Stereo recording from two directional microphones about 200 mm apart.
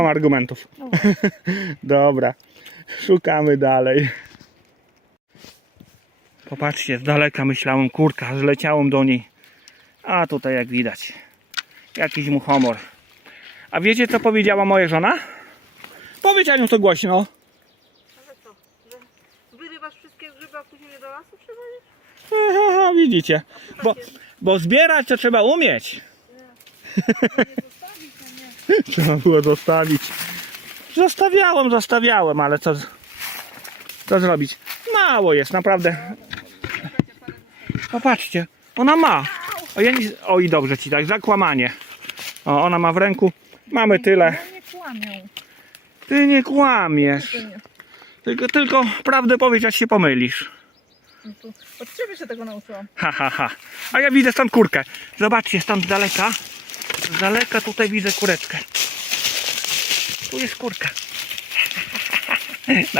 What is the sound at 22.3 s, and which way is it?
Speech, 30° right (ahead or behind).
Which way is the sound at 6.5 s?
15° right (ahead or behind).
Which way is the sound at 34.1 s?
20° right (ahead or behind).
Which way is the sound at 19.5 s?
5° right (ahead or behind).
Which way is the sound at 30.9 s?
35° right (ahead or behind).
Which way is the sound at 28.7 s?
30° right (ahead or behind).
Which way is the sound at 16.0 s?
35° right (ahead or behind).